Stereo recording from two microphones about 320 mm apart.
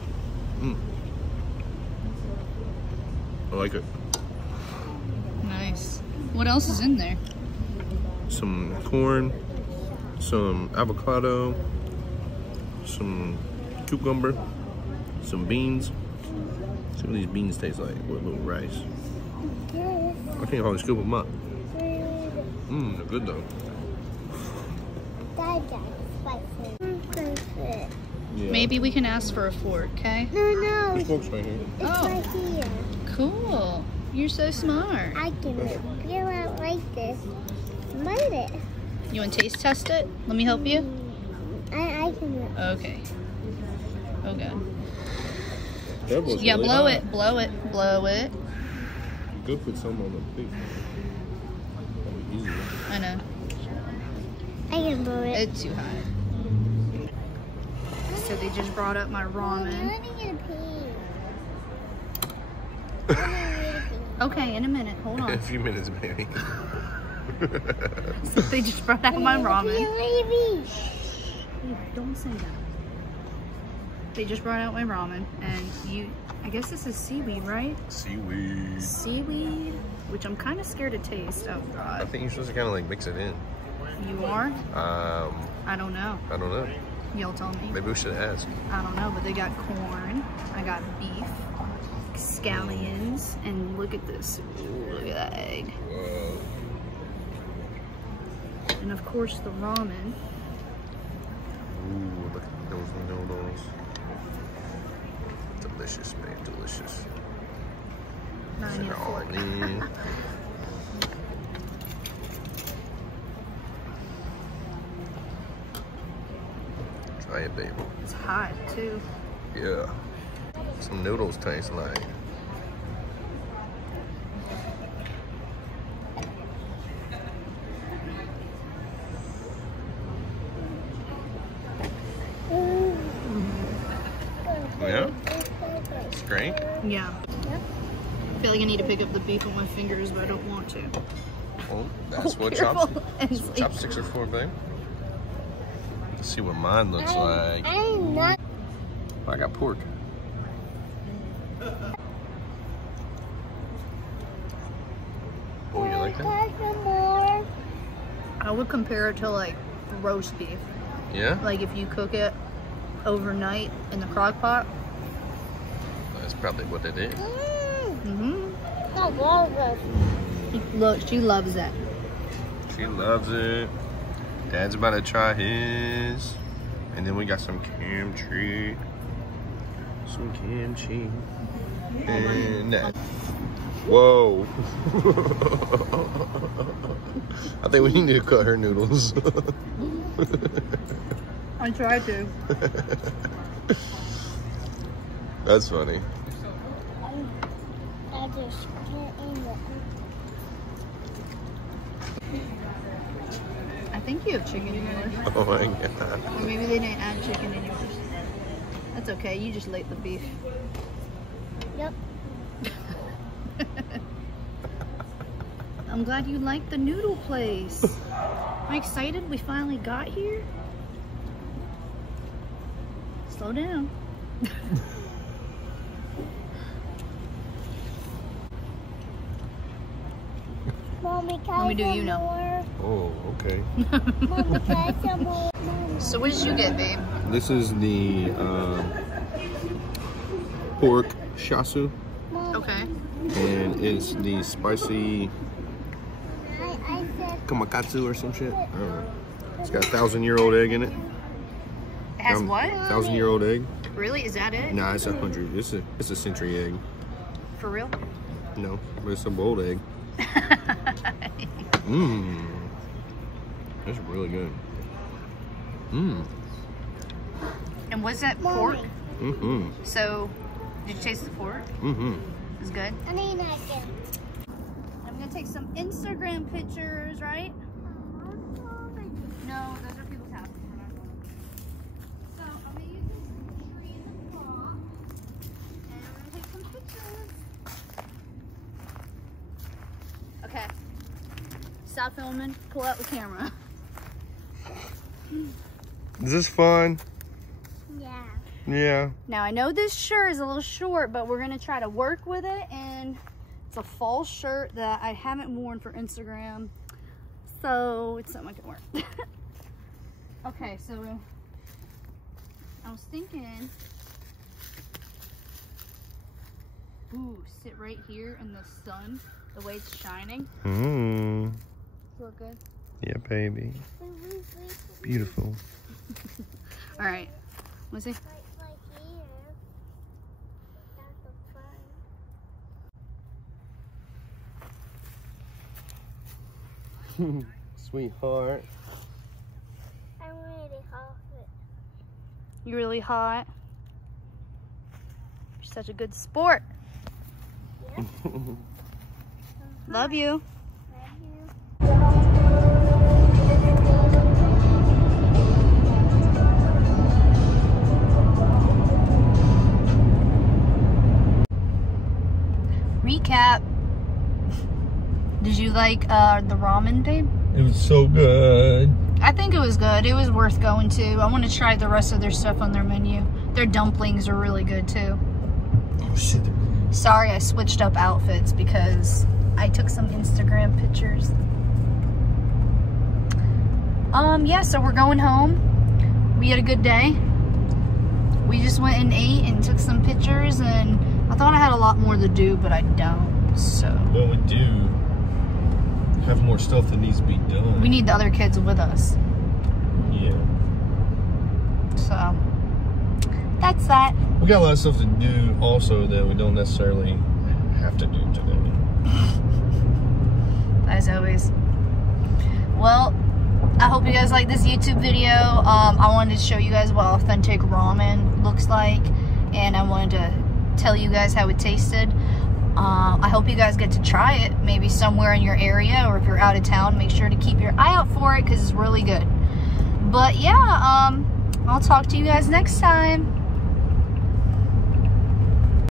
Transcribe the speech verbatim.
Mm. I like it. Nice. What else is in there? Some corn, some avocado, some cucumber, some beans. See what these beans taste like with a little rice. I can't hardly scoop them up. Mmm, they're good though. Yeah. Maybe we can ask for a fork, okay? No, no. The fork's right here. It's oh. right here. Cool. You're so smart. I can peel out like this. Bite it. You want to taste test it? Let me help you? I, I can. Okay. Oh, God. Yeah, really blow hot. it. Blow it. Blow it. Go put some on the plate. That'd be easier. I know. I can blow it. It's too hot. So they just brought up my ramen. Okay, in a minute. Hold on. In a few minutes, baby. So they just brought out my ramen. Shh. Don't say that. They just brought out my ramen, and you, I guess this is seaweed, right? Seaweed. Seaweed, which I'm kind of scared to taste. Oh, God. I think you're supposed to kind of like mix it in. You are? Um. I don't know. I don't know. You'll tell me. Maybe we should ask. I don't know, but they got corn. I got beef, scallions, and look at this. Ooh, look at that egg. Whoa. And of course the ramen. Ooh, look at those noodles. Delicious, man, delicious. I need a fork. Try it, baby. It's hot too. Yeah. Some noodles taste like. Yeah? It's great. Yeah. I feel like I need to pick up the beef with my fingers, but I don't want to. Well, that's oh, what, chops that's what chopsticks are for, babe. Let's see what mine looks I, like. I'm not. Oh, I got pork. Oh, you like that? I would compare it to like roast beef. Yeah? Like if you cook it overnight in the crock pot. That's probably what it is. Mm-hmm. I love it. Look, she loves it. She loves it. Dad's about to try his. And then we got some kimchi. Some kimchi. And that. Whoa. I think we need to cut her noodles. I tried to. That's funny. I just can't eat it. I think you have chicken in yours. Oh my God. Or maybe they didn't add chicken in yours. That's okay, you just like the beef. Yep. I'm glad you liked the noodle place. I'm excited we finally got here. Slow down. Mommy, can Mommy, do you know? More? Oh, okay. Mommy, can I some more? So what did you get, babe? This is the uh, pork shasu. Okay. And it's the spicy kamakatsu or some shit. I don't know. It's got a thousand year old egg in it. It has um, what? Thousand year old egg. Really? Is that it? Nah, it's a hundred. It's a it's a century egg. For real? No, but it's some old egg. Mmm. That's really good. Mmm. And was that pork? Mm-hmm. So, did you taste the pork? Mm-hmm. It's good? I need that. I'm gonna take some Instagram pictures, right? No, those are people's houses. We're not going to. So, I'm gonna use this tree in the block, and we're gonna take some pictures. Okay. Stop filming. Pull out the camera. Is this fun? Yeah. Yeah. Now I know this shirt is a little short, but we're gonna try to work with it, and it's a fall shirt that I haven't worn for Instagram, so it's something I can wear. Okay, so I was thinking, ooh, sit right here in the sun, the way it's shining. Mm. Look good? Yeah, baby. Beautiful. All right. Let's see. Sweetheart. I'm really hot. You're really hot? You're such a good sport. Yeah. Love you. Recap. Did you like uh, the ramen, babe? It was so good. I think it was good. It was worth going to. I want to try the rest of their stuff on their menu. Their dumplings are really good too. Oh shit. Sorry, I switched up outfits because I took some Instagram pictures. Um, yeah, so we're going home. We had a good day. We just went and ate and took some pictures, and I thought I had a lot more to do, but I don't, so. Well, we do have more stuff that needs to be done. We need the other kids with us. Yeah. So, that's that. We got a lot of stuff to do also that we don't necessarily have to do today. As always. Well, I hope you guys like this YouTube video. Um, I wanted to show you guys what authentic ramen looks like, and I wanted to tell you guys how it tasted. Uh, I hope you guys get to try it, maybe somewhere in your area, or if you're out of town, make sure to keep your eye out for it because it's really good. But yeah, um, I'll talk to you guys next time.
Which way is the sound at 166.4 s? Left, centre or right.
Centre.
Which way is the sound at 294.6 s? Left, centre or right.
Centre.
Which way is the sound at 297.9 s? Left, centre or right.
Centre.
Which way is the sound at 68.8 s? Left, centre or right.
Centre.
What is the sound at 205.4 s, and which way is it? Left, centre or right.
A man's voice, centre.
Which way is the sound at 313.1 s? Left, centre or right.
Centre.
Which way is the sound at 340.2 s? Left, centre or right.
Centre.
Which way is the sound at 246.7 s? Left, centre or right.
Right.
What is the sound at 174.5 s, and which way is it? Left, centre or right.
Speech, centre.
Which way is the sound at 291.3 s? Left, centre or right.
Centre.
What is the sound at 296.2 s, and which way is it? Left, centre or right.
Speech, centre.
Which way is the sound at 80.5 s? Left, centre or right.
Centre.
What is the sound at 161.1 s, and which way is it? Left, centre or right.
Speech, centre.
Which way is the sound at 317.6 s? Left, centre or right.
Centre.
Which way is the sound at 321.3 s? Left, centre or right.
Centre.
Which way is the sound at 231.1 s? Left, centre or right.
Centre.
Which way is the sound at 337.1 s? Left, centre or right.
Centre.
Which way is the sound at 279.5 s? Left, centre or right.
Centre.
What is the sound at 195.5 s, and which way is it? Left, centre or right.
A man's voice, centre.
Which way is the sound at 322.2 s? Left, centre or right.
Centre.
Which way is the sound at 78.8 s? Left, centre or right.
Centre.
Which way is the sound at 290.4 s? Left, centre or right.
Centre.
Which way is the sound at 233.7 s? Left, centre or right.
Centre.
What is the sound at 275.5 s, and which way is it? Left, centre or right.
A woman's voice, centre.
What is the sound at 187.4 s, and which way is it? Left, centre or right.
A man's voice, centre.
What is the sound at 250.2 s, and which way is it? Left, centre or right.
Speech, centre.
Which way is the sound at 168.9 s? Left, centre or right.
Centre.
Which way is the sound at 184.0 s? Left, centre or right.
Centre.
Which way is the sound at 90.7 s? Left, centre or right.
Centre.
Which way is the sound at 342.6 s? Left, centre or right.
Centre.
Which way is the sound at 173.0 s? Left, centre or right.
Centre.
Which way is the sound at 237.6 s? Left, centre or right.
Centre.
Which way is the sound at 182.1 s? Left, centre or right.
Centre.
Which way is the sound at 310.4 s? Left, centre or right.
Centre.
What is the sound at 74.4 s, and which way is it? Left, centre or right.
Speech, centre.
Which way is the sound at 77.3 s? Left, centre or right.
Centre.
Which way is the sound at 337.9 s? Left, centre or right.
Centre.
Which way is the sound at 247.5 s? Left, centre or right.
Centre.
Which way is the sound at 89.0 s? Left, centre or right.
Centre.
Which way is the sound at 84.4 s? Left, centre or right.
Centre.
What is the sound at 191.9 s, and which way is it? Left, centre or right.
Speech, centre.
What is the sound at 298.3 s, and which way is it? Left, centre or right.
Speech, centre.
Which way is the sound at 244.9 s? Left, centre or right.
Centre.